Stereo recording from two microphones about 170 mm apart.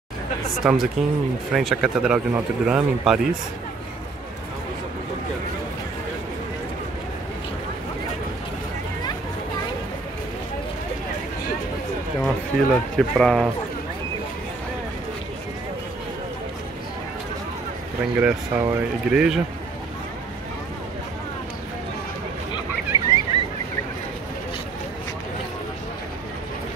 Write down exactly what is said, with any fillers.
Estamos aqui em frente à Catedral de Notre Dame, em Paris. Tem uma fila aqui para para ingressar à igreja.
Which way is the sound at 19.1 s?
5° right (ahead or behind).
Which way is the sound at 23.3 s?
30° right (ahead or behind).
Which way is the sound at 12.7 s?
5° left (ahead or behind).